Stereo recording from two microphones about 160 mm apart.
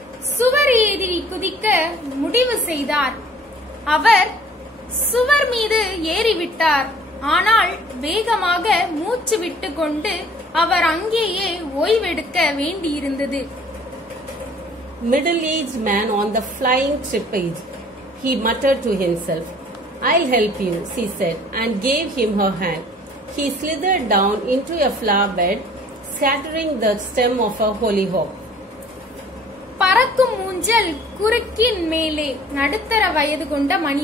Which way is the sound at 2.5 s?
5° right (ahead or behind).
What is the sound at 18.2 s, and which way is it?
A woman's voice, 60° right (ahead or behind).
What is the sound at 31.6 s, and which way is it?
A woman's voice, 5° right (ahead or behind).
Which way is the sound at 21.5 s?
65° right (ahead or behind).